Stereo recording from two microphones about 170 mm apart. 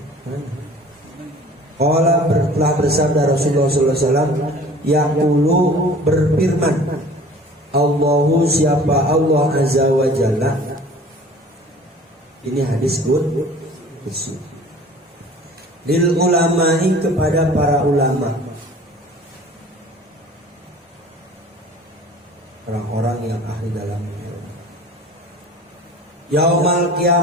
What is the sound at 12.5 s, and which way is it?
A man's voice, 65° right (ahead or behind).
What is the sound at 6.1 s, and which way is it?
A man's voice, 70° right (ahead or behind).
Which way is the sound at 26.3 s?
65° right (ahead or behind).